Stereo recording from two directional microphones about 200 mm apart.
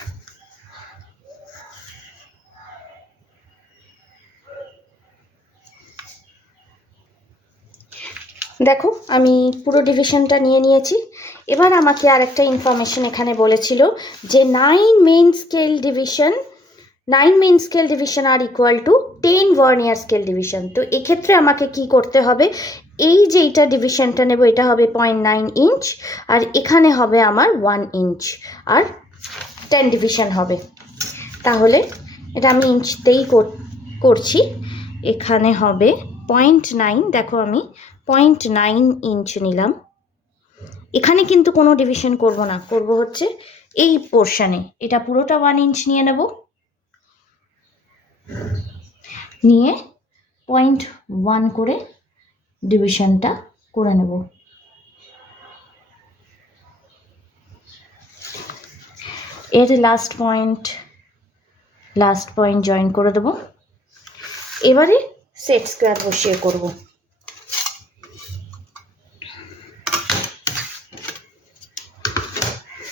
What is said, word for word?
দেখো আমি পুরো ডিভিশনটা নিয়ে নিয়েছি। এবার আমাকে আর একটা ইনফরমেশন এখানে বলেছিল যে nine main scale division nine main scale division R equal to ten vernier scale division. তো এক্ষেত্রে আমাকে কি করতে হবে, এই যে এইটা ডিভিশনটা নেব এটা হবে পয়েন্ট নাইন ইঞ্চ আর এখানে হবে আমার ওয়ান ইঞ্চ আর টেন ডিভিশন হবে। তাহলে এটা আমি ইঞ্চতেই করছি, এখানে হবে পয়েন্ট নাইন, দেখো আমি পয়েন্ট নাইন ইঞ্চ নিলাম। এখানে কিন্তু কোনো ডিভিশন করব না, করব হচ্ছে এই পোর্শনে, এটা পুরোটা ওয়ান ইঞ্চ নিয়ে নেব, নিয়ে পয়েন্ট ওয়ান করে ডিভিশনটা করে নেব। এর last point last point join করে দেব। এবারে সেট স্কোয়ার বসিয়ে করব।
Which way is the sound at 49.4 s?
35° left (ahead or behind).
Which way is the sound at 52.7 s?
30° left (ahead or behind).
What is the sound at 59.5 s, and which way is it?
A woman's voice, 20° left (ahead or behind).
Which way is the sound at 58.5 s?
50° left (ahead or behind).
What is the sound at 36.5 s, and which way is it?
A woman's voice, 40° left (ahead or behind).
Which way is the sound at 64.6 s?
20° left (ahead or behind).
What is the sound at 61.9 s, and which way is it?
A woman's voice, 20° left (ahead or behind).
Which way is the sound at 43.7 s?
40° left (ahead or behind).